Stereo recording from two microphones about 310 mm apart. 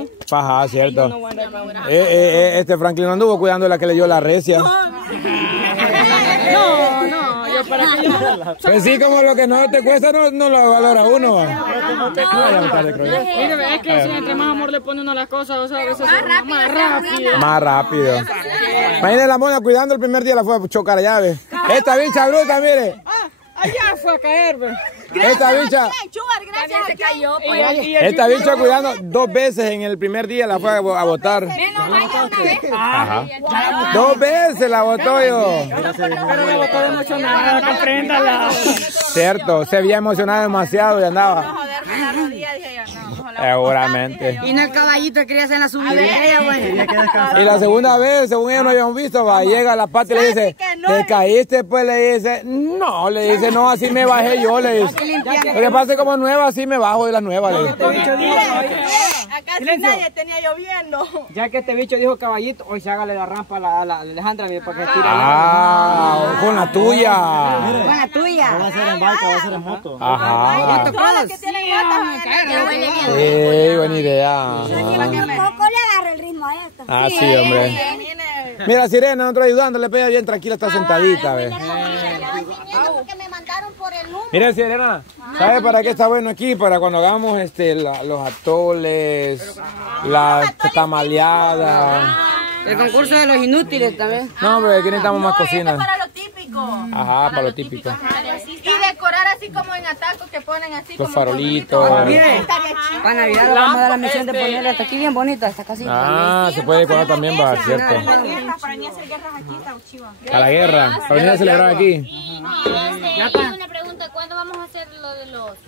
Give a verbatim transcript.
Faja, ¿cierto? No, no, no, no, eh, eh, este Franklin no anduvo cuidando la que le dio la recia. No, no, yo para que yo no. Pues sí, como lo que no te cuesta no, no lo valora uno. Va. No, mire, es que si entre más amor le pone uno las cosas, o sea, a veces más rápido. Más rápido. Más rápido. Imagínate la mona cuidando el primer día la fue a chocar allá, ¿ves? Esta bicha bruta, mire. Allá fue a caer, ¿ves? Esta bicha, gracias, se cayó, pues. Esta bicha cuidando dos veces en el primer día la fue a, a botar. Ajá. Dos veces la botó yo. Pero la botó emocionada, compréndala. Cierto, se había emocionado demasiado y andaba. Seguramente. Y no el caballito quería hacer la subida. Y la segunda vez, según ellos no habían visto, va, llega a la pata y le dice, ¿te caíste? Pues le dice, no, le dice, no, así me bajé yo, le dice. Lo que pasa es que como nueva, así me bajo de las nuevas, le dice. Acá sí nadie tenía lloviendo. Ya que este bicho dijo caballito, hoy se hágale la rampa a la, a la Alejandra para que tire. Ah, con la tuya. Con la tuya. Va a ser en barca, va a ser en moto. Ajá. Todas las que tienen motos. Sí, buena idea. Poco le agarra el ritmo a esto. Ah, sí, hombre. Mira, Sirena, nosotros ayudándole, pega bien tranquila, está sentadita, ¿ves? Mira, Sirena, ¿sabe para qué está bueno aquí? Para cuando hagamos este, la, los atoles, las tamaleadas. El concurso de los inútiles también. No, hombre, aquí necesitamos más cocina. Para lo típico. Ajá, para lo típico. Y decorar así como en Ataco, que ponen así los como farolitos. Miren, para Navidad le vamos a dar la misión de ponerle hasta aquí bien bonita esta casita. Ah, se puede decorar también, va, cierto. Para venir a hacer guerras aquí, está chiva. A la guerra, para venir a celebrar aquí. Ya una pregunta, ¿cuándo vamos a hacer lo de los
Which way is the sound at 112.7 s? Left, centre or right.
Right.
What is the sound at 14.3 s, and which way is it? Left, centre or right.
Speech, centre.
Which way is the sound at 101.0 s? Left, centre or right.
Centre.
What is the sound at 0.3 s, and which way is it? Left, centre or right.
Speech, centre.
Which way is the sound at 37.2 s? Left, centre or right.
Right.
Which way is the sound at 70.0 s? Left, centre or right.
Centre.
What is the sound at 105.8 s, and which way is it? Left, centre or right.
Speech, centre.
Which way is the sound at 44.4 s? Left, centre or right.
Right.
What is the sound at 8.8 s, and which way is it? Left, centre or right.
Speech, left.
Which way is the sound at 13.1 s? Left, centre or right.
Centre.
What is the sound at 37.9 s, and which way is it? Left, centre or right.
Speech, centre.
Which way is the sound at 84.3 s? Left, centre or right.
Centre.